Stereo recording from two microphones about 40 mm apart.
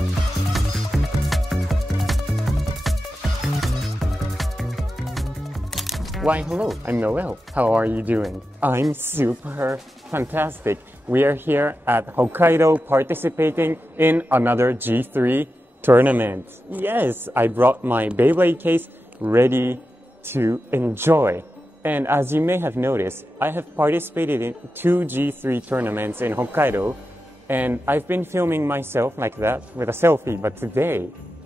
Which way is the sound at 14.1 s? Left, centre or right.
Right.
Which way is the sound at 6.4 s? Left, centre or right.
Centre.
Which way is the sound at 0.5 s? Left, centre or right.
Centre.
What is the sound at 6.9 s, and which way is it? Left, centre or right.
Speech, right.